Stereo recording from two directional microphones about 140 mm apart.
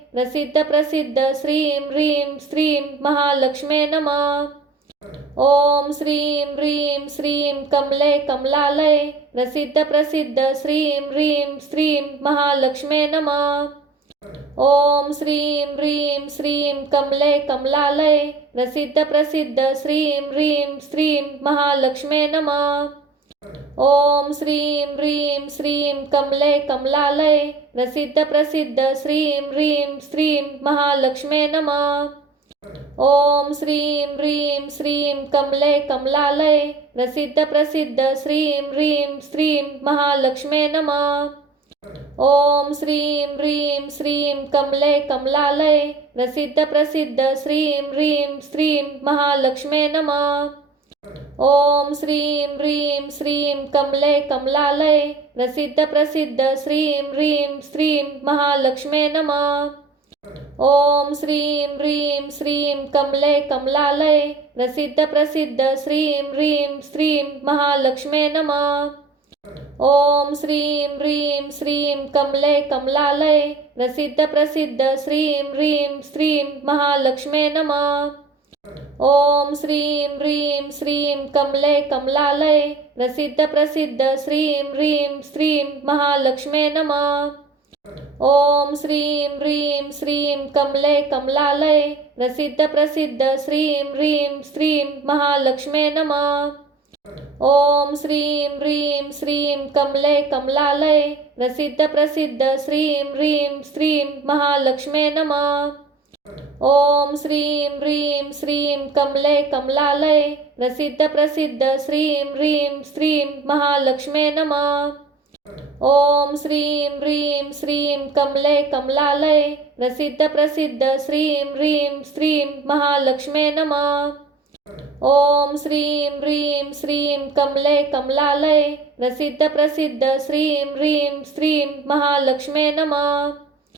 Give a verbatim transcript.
प्रसिद्ध प्रसिद्ध श्रीं ह्रीं श्रीं महालक्ष्मे नमः। ओम श्रीं ह्रीं श्रीं कमले कमलालय प्रसिद्ध प्रसिद्ध श्रीं ह्रीं श्रीं महालक्ष्मे नमः। ओम श्रीं ह्रीं श्रीं कमले कमलालय प्रसिद्ध प्रसिद्ध श्रीं ह्रीं श्रीं महालक्ष्मे नमः। ओम श्रीं ह्रीं श्रीं कमले कमलालय प्रसिद्ध प्रसिद्ध श्रीं ह्रीं श्रीं महालक्ष्मे नमः। ओम श्रीं ह्रीं श्रीं कमले कमलालय प्रसिद्ध प्रसिद्ध श्रीं ह्रीं श्रीं महालक्ष्मे नमः। ओम श्रीं ह्रीं श्रीं कमले कमलालय प्रसिद्ध प्रसिद्ध श्रीं ह्रीं श्रीं महालक्ष्मे नमः। ओम श्रीं ह्रीं श्रीं कमले कमलालय प्रसिद्ध प्रसिद्ध श्रीं ह्रीं श्रीं महालक्ष्मे नमः। ओम श्रीं ह्रीं श्रीं कमले कमलालय प्रसिद्ध प्रसिद्ध श्रीं ह्रीं श्रीं महालक्ष्मे नमः। ओम श्रीं ह्रीं श्रीं कमले कमलालय प्रसिद्ध प्रसिद्ध श्रीं ह्रीं श्रीं महालक्ष्मे नमः। ओम श्रीं ह्रीं श्रीं कमले कमलालय प्रसिद्ध प्रसिद्ध श्रीं ह्रीं श्रीं महालक्ष्मे नमः। ओम श्रीं ह्रीं श्रीं कमले कमलालय प्रसिद्ध प्रसिद्ध श्रीं ह्रीं श्रीं महालक्ष्मे नमः। ओम श्रीं ह्रीं श्रीं कमले कमलालय प्रसिद्ध प्रसिद्ध श्रीं ह्रीं श्रीं महालक्ष्मे नमः। ओम श्रीं ह्रीं श्रीं कमले कमलालय प्रसिद्ध प्रसिद्ध श्रीं ह्रीं श्रीं महालक्ष्मे नमः। ओम श्रीं ह्रीं श्रीं कमले कमलालय प्रसिद्ध प्रसिद्ध श्रीं ह्रीं श्रीं महालक्ष्मे नमः। ओम श्रीं ह्रीं श्रीं कमले कमलालय प्रसिद्ध प्रसिद्ध श्रीं ह्रीं श्रीं महालक्ष्मे नमः।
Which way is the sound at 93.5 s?
10° left (ahead or behind).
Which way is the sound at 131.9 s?
30° right (ahead or behind).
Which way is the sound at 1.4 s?
35° right (ahead or behind).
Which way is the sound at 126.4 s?
25° right (ahead or behind).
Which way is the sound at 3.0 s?
30° right (ahead or behind).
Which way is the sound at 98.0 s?
35° right (ahead or behind).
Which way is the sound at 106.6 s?
35° right (ahead or behind).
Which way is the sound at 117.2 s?
25° right (ahead or behind).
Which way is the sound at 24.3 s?
35° right (ahead or behind).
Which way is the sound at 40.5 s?
30° right (ahead or behind).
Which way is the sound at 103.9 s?
30° right (ahead or behind).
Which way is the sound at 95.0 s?
30° right (ahead or behind).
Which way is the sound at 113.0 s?
30° right (ahead or behind).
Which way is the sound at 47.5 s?
35° right (ahead or behind).